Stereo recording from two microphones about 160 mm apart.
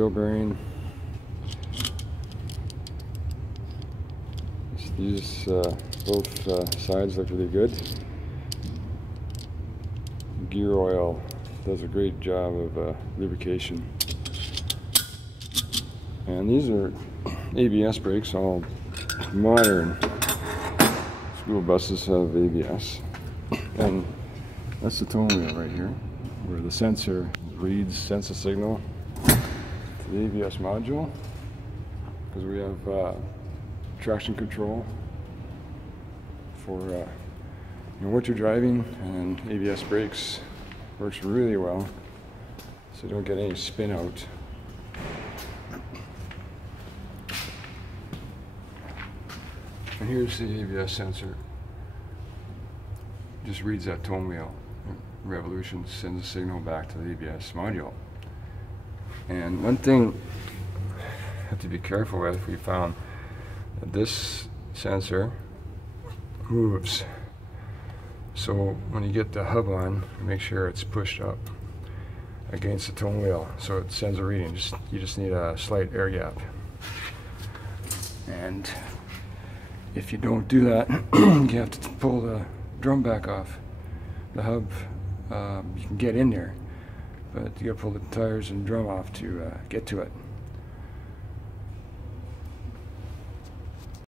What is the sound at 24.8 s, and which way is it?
Speech, 25° right (ahead or behind).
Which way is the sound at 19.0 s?
10° left (ahead or behind).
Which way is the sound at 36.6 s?
Centre (ahead or behind).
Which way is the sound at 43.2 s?
Centre (ahead or behind).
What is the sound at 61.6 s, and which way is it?
Speech, 10° right (ahead or behind).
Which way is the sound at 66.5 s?
Centre (ahead or behind).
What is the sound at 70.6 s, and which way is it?
Speech, 5° right (ahead or behind).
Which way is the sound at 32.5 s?
10° right (ahead or behind).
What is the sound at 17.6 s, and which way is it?
Speech, 5° left (ahead or behind).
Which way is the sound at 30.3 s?
10° left (ahead or behind).